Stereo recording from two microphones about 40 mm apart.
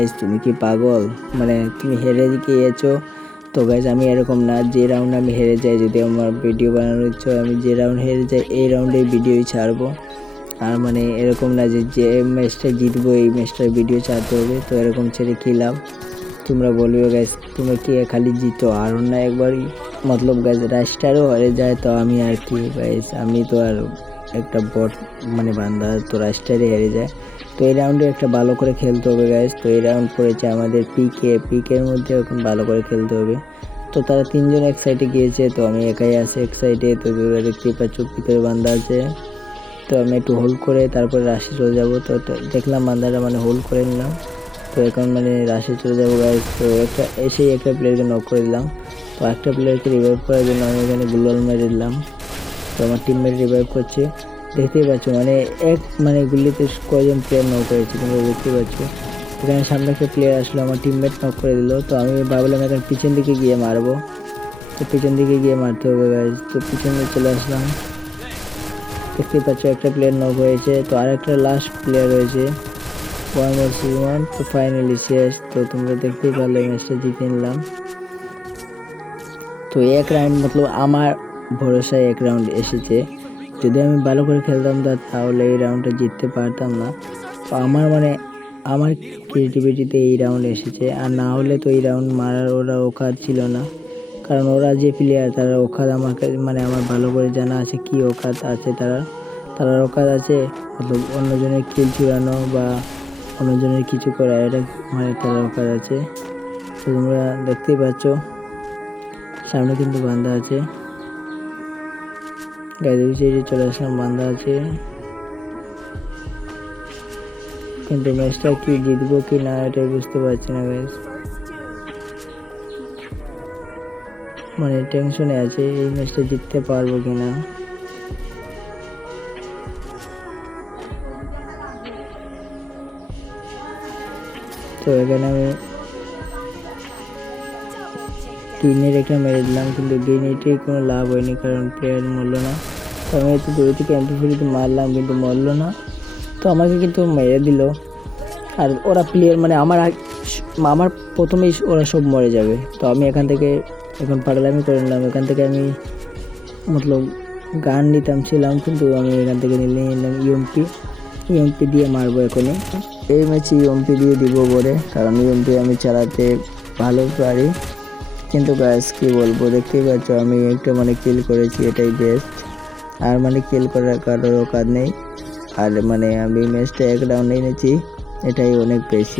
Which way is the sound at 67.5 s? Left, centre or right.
Centre.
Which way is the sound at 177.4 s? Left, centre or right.
Left.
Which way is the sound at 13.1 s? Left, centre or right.
Left.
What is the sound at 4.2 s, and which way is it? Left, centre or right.
Speech, centre.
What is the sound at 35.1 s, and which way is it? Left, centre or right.
Speech, left.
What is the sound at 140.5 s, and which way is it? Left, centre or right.
Speech, left.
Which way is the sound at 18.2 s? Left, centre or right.
Centre.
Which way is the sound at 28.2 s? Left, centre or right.
Left.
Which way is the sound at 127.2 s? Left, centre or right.
Centre.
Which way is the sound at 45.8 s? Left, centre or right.
Centre.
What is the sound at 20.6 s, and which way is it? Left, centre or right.
Speech, left.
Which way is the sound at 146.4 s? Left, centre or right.
Right.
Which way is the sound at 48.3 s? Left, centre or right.
Left.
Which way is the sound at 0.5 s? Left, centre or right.
Centre.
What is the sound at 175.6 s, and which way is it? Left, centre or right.
Speech, left.